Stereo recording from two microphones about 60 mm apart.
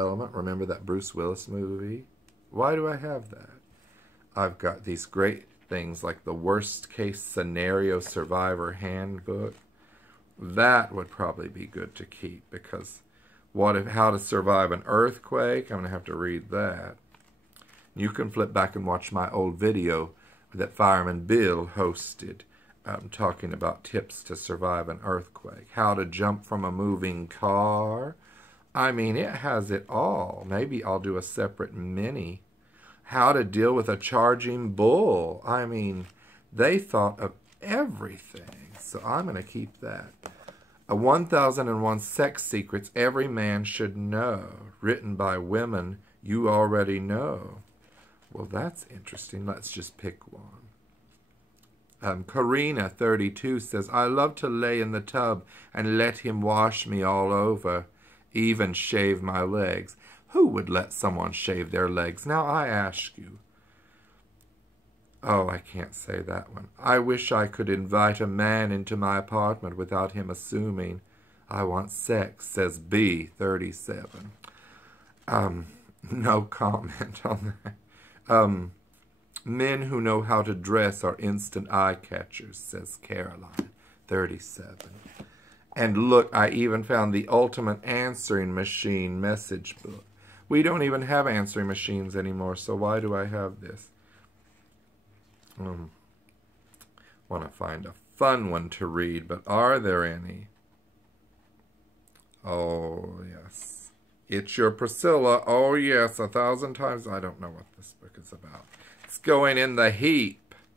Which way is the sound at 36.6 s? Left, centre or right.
Right.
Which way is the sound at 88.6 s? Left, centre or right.
Right.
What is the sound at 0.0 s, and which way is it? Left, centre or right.
Speech, right.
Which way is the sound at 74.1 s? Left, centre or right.
Right.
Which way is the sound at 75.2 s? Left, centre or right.
Right.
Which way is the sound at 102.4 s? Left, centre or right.
Right.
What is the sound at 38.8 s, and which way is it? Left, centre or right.
Speech, right.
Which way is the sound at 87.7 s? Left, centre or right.
Right.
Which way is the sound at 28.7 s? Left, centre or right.
Right.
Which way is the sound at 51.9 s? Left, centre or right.
Right.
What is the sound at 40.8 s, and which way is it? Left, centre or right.
Speech, right.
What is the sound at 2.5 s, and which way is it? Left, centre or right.
Speech, right.